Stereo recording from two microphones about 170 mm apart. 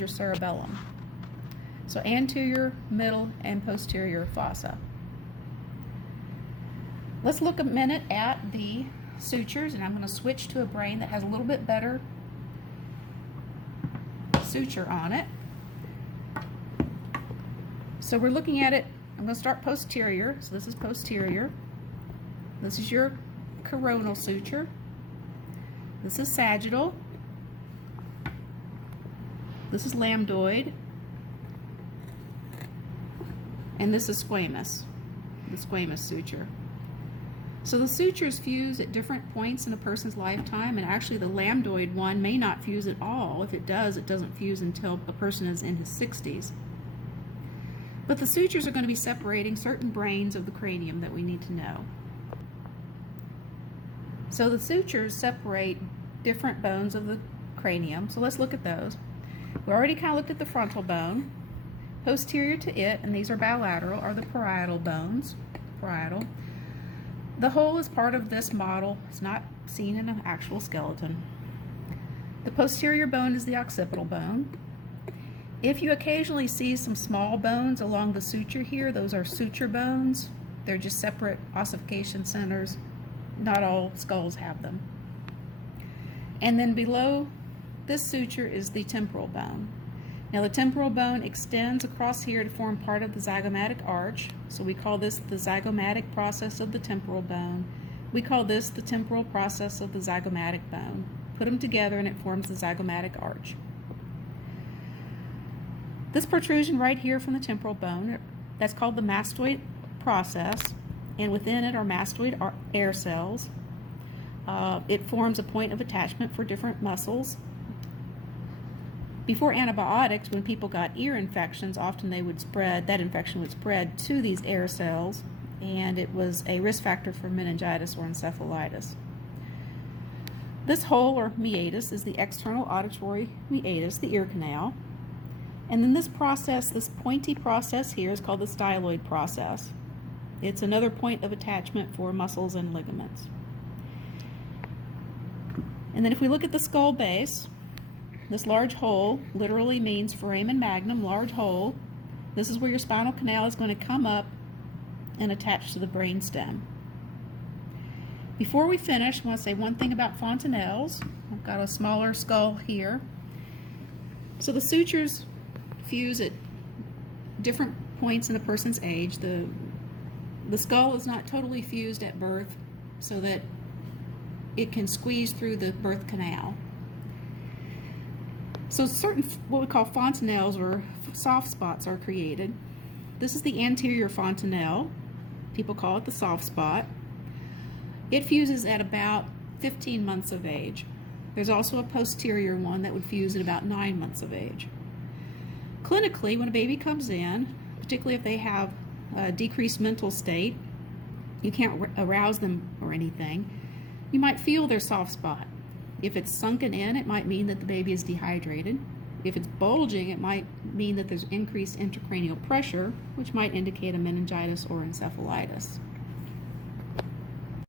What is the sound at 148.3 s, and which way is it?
A woman's voice, 40° left (ahead or behind).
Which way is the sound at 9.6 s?
65° left (ahead or behind).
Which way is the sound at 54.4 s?
40° left (ahead or behind).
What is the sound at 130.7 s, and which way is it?
Speech, 25° left (ahead or behind).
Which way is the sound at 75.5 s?
50° left (ahead or behind).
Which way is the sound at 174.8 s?
65° left (ahead or behind).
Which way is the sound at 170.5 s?
50° left (ahead or behind).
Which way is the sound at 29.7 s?
45° left (ahead or behind).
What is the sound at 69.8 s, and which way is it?
A woman's voice, 45° left (ahead or behind).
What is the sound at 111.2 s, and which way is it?
A woman's voice, 30° left (ahead or behind).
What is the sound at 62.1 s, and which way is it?
Speech, 45° left (ahead or behind).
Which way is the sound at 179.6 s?
55° left (ahead or behind).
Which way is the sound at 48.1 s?
50° left (ahead or behind).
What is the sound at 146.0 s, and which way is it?
A woman's voice, 40° left (ahead or behind).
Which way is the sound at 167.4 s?
55° left (ahead or behind).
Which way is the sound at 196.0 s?
55° left (ahead or behind).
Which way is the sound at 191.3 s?
60° left (ahead or behind).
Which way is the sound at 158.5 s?
40° left (ahead or behind).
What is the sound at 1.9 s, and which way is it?
Speech, 45° left (ahead or behind).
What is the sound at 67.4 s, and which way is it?
A woman's voice, 65° left (ahead or behind).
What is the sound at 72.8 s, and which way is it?
A woman's voice, 50° left (ahead or behind).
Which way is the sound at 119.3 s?
35° left (ahead or behind).